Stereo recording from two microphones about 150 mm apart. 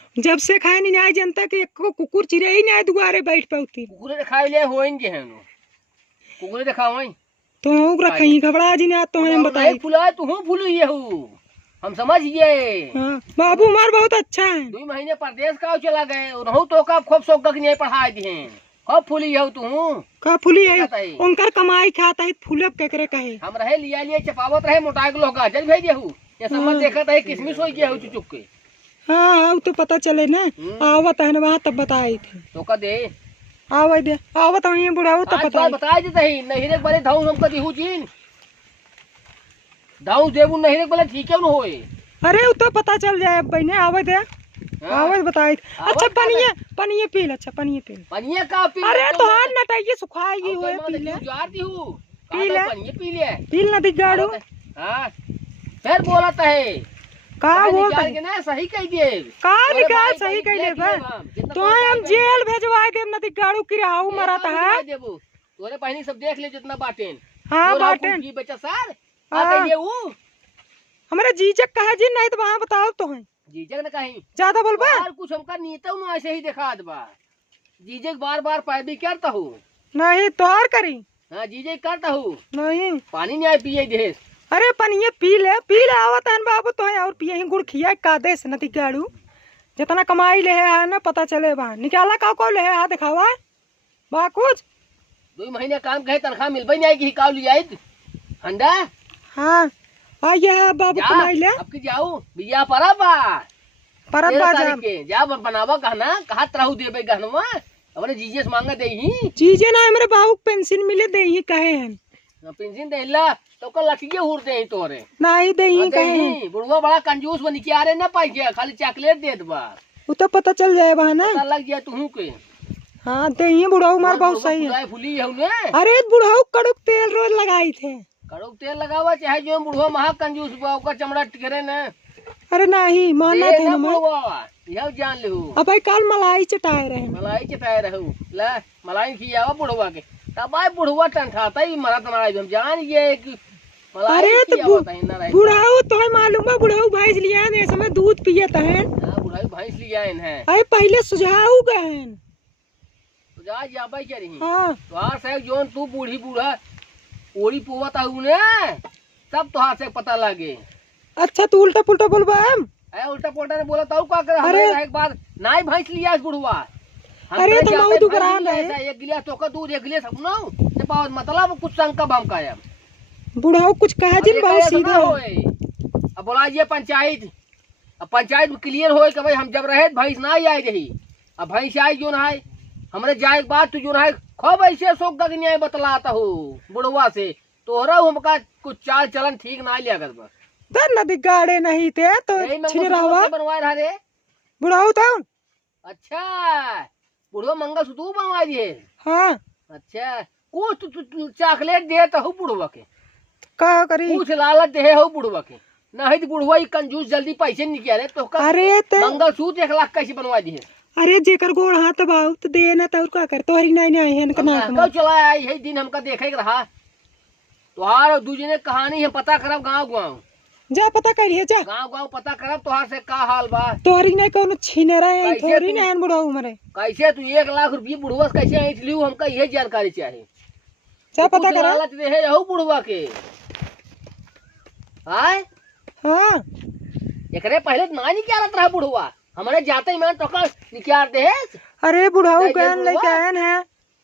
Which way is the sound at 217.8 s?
10° right (ahead or behind).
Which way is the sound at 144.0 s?
40° left (ahead or behind).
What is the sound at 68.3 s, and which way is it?
Speech, 5° right (ahead or behind).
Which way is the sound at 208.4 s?
35° left (ahead or behind).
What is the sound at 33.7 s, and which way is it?
Speech, 50° left (ahead or behind).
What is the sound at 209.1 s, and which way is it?
Speech, 5° right (ahead or behind).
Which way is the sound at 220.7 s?
45° left (ahead or behind).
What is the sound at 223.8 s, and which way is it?
Speech, 40° left (ahead or behind).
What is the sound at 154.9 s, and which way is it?
A man's voice, 10° right (ahead or behind).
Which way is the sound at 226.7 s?
10° right (ahead or behind).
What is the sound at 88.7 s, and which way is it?
A woman's voice, 30° left (ahead or behind).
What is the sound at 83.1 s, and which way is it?
Speech, 5° right (ahead or behind).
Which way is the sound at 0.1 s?
50° left (ahead or behind).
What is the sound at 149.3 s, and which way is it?
Speech, 5° right (ahead or behind).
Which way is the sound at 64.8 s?
Centre (ahead or behind).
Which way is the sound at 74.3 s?
30° left (ahead or behind).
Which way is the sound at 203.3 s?
30° left (ahead or behind).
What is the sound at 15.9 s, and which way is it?
A man's voice, 10° right (ahead or behind).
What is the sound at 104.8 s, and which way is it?
Speech, 5° right (ahead or behind).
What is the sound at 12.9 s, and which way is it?
Speech, 55° left (ahead or behind).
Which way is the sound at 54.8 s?
15° right (ahead or behind).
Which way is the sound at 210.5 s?
50° left (ahead or behind).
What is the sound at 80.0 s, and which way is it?
A woman's voice, 25° left (ahead or behind).